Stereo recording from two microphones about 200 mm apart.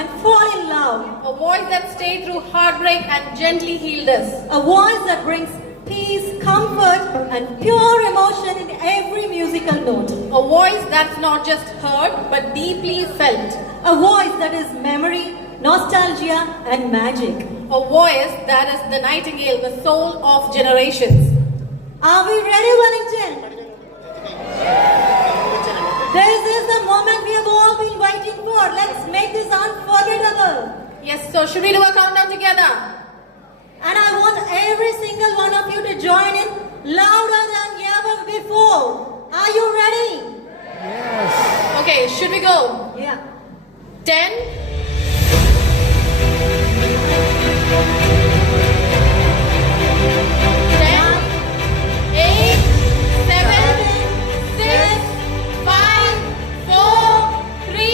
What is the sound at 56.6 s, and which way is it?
Child singing, 30° left (ahead or behind).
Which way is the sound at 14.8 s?
35° left (ahead or behind).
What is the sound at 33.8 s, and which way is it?
A woman's voice, 30° left (ahead or behind).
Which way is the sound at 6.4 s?
35° left (ahead or behind).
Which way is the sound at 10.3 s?
30° left (ahead or behind).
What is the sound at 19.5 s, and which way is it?
A woman's voice, 35° left (ahead or behind).